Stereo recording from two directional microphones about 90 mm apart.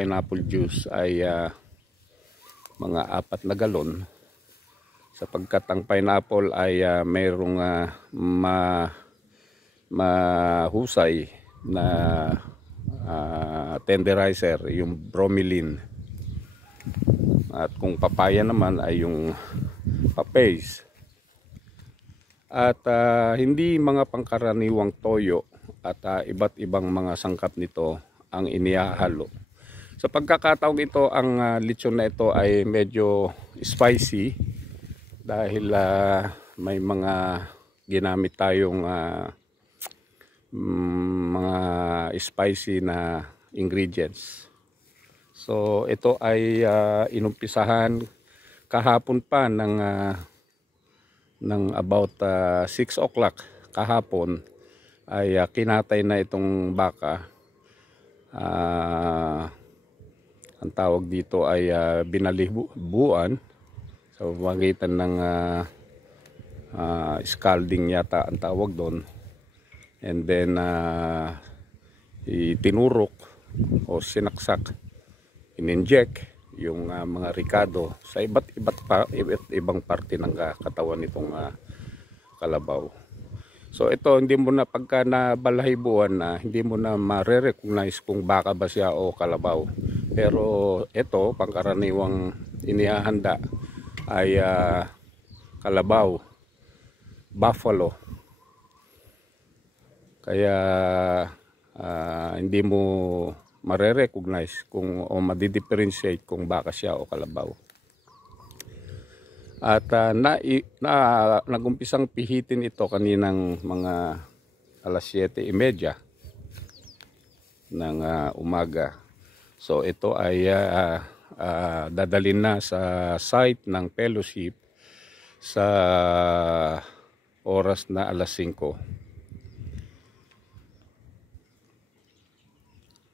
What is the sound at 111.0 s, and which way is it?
Speech, 25° right (ahead or behind).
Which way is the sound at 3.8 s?
20° right (ahead or behind).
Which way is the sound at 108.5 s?
30° right (ahead or behind).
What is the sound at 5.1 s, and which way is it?
Speech, 20° right (ahead or behind).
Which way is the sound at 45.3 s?
10° right (ahead or behind).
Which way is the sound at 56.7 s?
15° right (ahead or behind).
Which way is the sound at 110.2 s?
15° right (ahead or behind).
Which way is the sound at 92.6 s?
15° right (ahead or behind).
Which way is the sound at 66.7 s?
20° right (ahead or behind).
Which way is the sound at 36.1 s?
25° right (ahead or behind).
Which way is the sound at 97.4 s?
25° right (ahead or behind).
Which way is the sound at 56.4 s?
30° right (ahead or behind).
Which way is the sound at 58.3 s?
15° right (ahead or behind).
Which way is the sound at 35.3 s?
5° right (ahead or behind).